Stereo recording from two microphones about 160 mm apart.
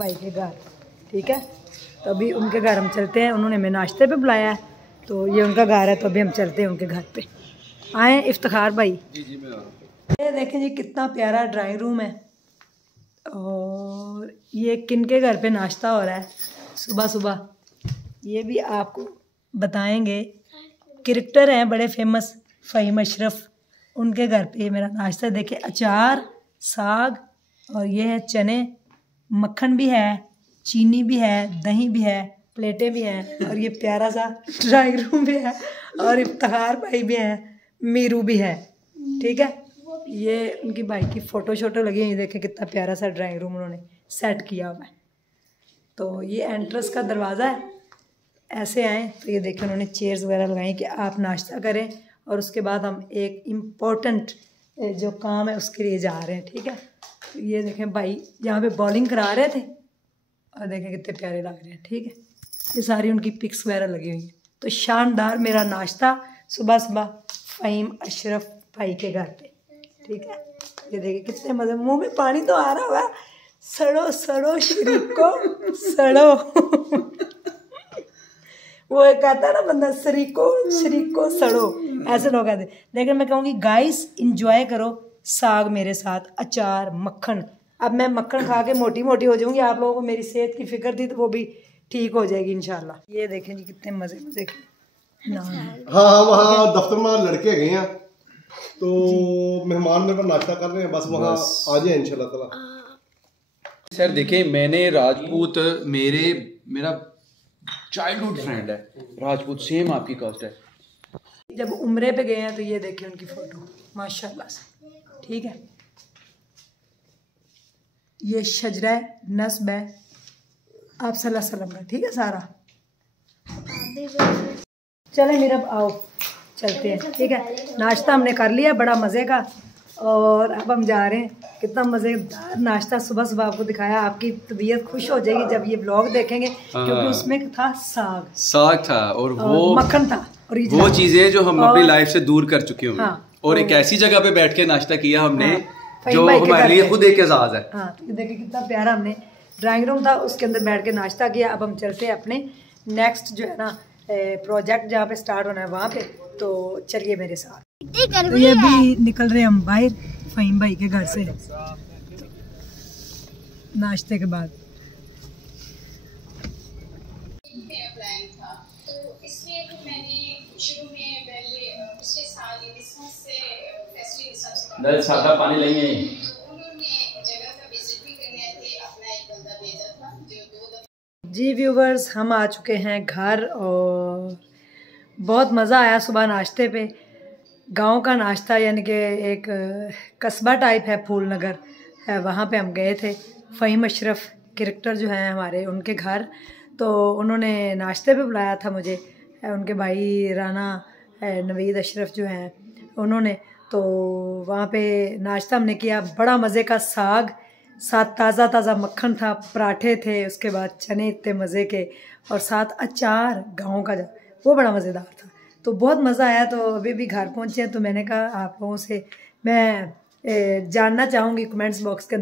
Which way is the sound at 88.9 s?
5° left (ahead or behind).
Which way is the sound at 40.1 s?
Centre (ahead or behind).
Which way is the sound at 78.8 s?
15° left (ahead or behind).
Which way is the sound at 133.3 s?
5° right (ahead or behind).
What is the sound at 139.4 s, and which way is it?
Speech, 5° right (ahead or behind).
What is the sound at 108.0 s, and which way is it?
A man's voice, 10° right (ahead or behind).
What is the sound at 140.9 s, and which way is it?
Speech, 25° left (ahead or behind).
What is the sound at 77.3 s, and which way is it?
Laughter, 5° left (ahead or behind).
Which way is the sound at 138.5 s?
30° left (ahead or behind).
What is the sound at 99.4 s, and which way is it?
Mantra, 50° left (ahead or behind).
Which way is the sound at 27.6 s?
10° right (ahead or behind).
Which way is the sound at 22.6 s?
15° left (ahead or behind).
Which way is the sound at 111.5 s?
Centre (ahead or behind).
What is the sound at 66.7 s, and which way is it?
Speech, 5° left (ahead or behind).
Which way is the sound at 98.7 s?
30° left (ahead or behind).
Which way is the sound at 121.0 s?
20° left (ahead or behind).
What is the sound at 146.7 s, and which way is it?
A woman's voice, 20° left (ahead or behind).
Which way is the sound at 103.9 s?
20° right (ahead or behind).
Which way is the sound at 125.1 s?
15° left (ahead or behind).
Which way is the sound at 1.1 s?
5° right (ahead or behind).